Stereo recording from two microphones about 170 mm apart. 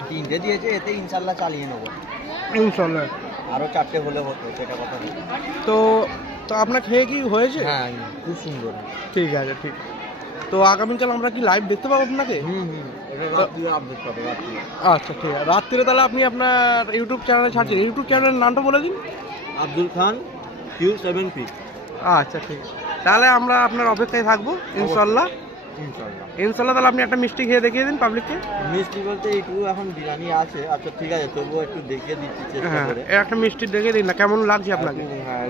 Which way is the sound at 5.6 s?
20° left (ahead or behind).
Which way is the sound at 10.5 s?
30° left (ahead or behind).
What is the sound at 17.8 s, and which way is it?
Speech, 30° left (ahead or behind).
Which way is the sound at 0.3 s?
70° left (ahead or behind).